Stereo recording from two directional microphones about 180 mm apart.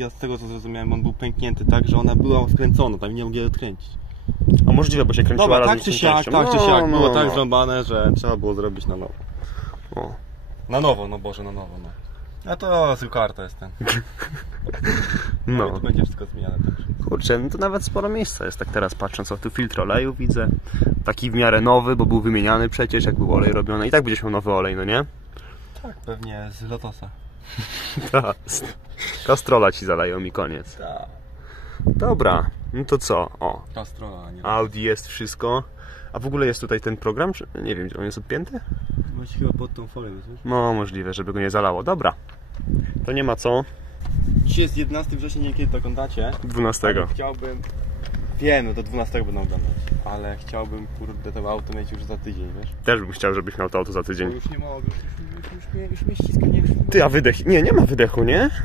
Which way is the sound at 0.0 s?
40° right (ahead or behind).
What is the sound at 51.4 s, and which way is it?
Speech, 45° left (ahead or behind).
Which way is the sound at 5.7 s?
35° right (ahead or behind).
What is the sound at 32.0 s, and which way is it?
Speech, 20° left (ahead or behind).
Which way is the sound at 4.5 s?
10° left (ahead or behind).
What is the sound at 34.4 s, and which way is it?
Speech, 15° left (ahead or behind).